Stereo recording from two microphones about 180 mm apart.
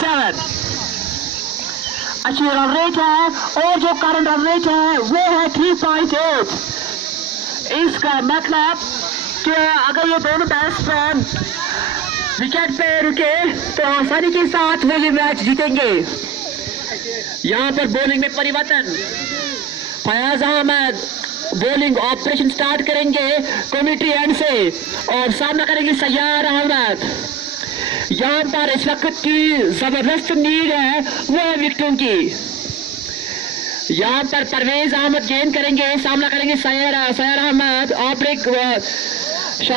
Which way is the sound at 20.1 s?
25° right (ahead or behind).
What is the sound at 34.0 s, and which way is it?
Speech, 35° right (ahead or behind).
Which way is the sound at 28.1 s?
30° right (ahead or behind).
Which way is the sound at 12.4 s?
25° right (ahead or behind).